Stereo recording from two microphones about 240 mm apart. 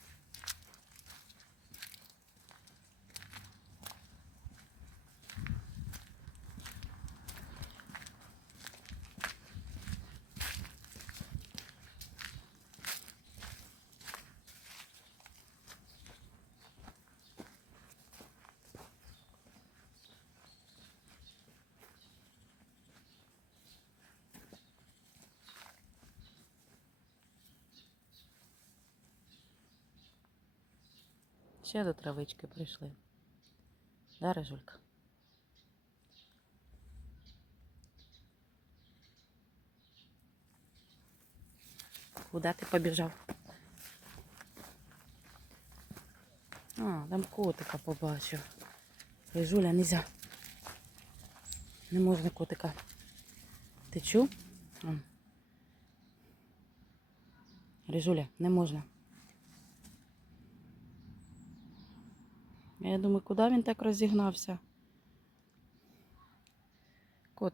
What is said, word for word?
Ще до травички прийшли. Да, Рижулька? Куда ти побіжав? А, там котика побачив. Рижуля, нельзя. Не можна котика. Ти чув? Рижуля, не можна. Я думаю, куди він так розігнався? Кот,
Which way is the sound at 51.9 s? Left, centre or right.
Centre.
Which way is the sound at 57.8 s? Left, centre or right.
Centre.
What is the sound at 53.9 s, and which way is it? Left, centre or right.
Speech, centre.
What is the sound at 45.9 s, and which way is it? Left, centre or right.
Walk, centre.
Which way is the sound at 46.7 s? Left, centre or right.
Centre.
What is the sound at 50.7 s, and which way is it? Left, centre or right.
Walk, centre.